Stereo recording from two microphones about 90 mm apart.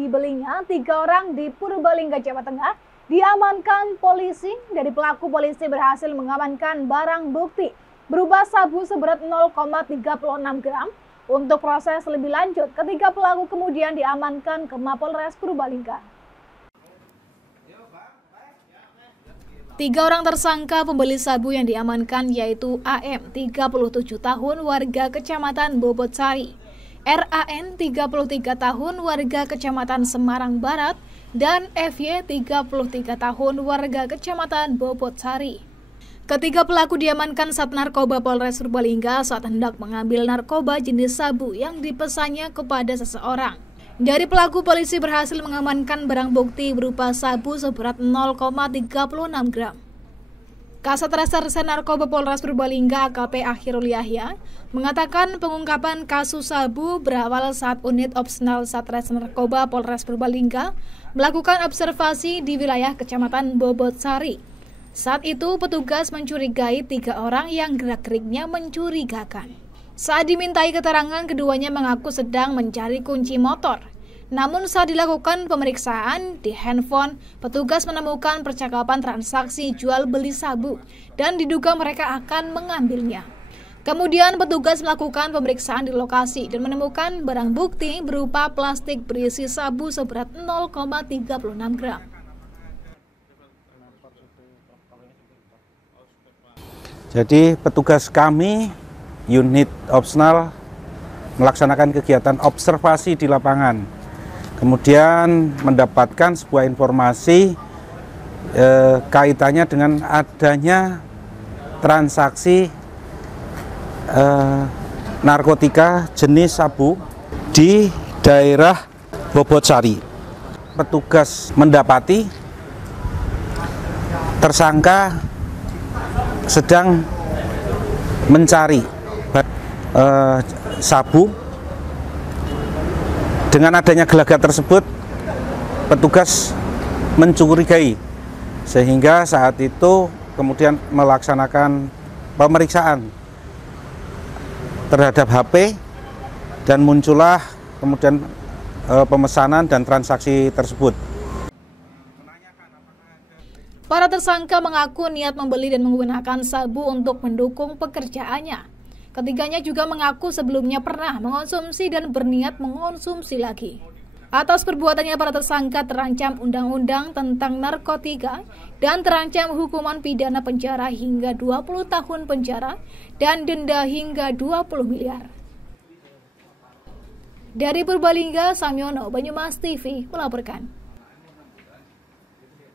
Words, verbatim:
Belinga, tiga orang di Purbalingga, Jawa Tengah diamankan polisi. Dari pelaku, polisi berhasil mengamankan barang bukti berupa sabu seberat nol koma tiga enam gram. Untuk proses lebih lanjut, ketiga pelaku kemudian diamankan ke Mapolres Purbalingga. Tiga orang tersangka pembeli sabu yang diamankan yaitu A M, tiga puluh tujuh tahun, warga Kecamatan Bobotsari, R A N, tiga puluh tiga tahun, warga Kecamatan Semarang Barat, dan F Y, tiga puluh tiga tahun, warga Kecamatan Bobotsari. Ketiga pelaku diamankan Sat Narkoba Polres Purbalingga saat hendak mengambil narkoba jenis sabu yang dipesannya kepada seseorang. Dari pelaku, polisi berhasil mengamankan barang bukti berupa sabu seberat nol koma tiga enam gram. Kasat Reserse Narkoba Polres Purbalingga A K P Akhirul Yahya mengatakan pengungkapan kasus sabu berawal saat unit opsional Satres Narkoba Polres Purbalingga melakukan observasi di wilayah Kecamatan Bobotsari. Saat itu petugas mencurigai tiga orang yang gerak-geriknya mencurigakan. Saat dimintai keterangan, keduanya mengaku sedang mencari kunci motor. Namun saat dilakukan pemeriksaan di handphone, petugas menemukan percakapan transaksi jual beli sabu dan diduga mereka akan mengambilnya. Kemudian petugas melakukan pemeriksaan di lokasi dan menemukan barang bukti berupa plastik berisi sabu seberat nol koma tiga enam gram. Jadi petugas kami unit opsional melaksanakan kegiatan observasi di lapangan. Kemudian mendapatkan sebuah informasi eh, kaitannya dengan adanya transaksi eh, narkotika jenis sabu di daerah Bobotsari. Petugas mendapati tersangka sedang mencari eh, sabu. Dengan adanya gelagat tersebut, petugas mencurigai, sehingga saat itu kemudian melaksanakan pemeriksaan terhadap H P dan muncullah kemudian e, pemesanan dan transaksi tersebut. Para tersangka mengaku niat membeli dan menggunakan sabu untuk mendukung pekerjaannya. Ketiganya juga mengaku sebelumnya pernah mengonsumsi dan berniat mengonsumsi lagi. Atas perbuatannya, para tersangka terancam undang-undang tentang narkotika dan terancam hukuman pidana penjara hingga dua puluh tahun penjara dan denda hingga dua puluh miliar. Dari Purbalingga, Samyono, Banyumas T V melaporkan.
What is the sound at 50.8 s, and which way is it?
Speech, centre (ahead or behind).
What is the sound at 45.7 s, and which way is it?
Speech, 5° left (ahead or behind).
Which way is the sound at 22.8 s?
10° right (ahead or behind).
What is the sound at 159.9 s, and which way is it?
A woman's voice, 15° right (ahead or behind).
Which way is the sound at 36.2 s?
Centre (ahead or behind).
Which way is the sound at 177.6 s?
15° right (ahead or behind).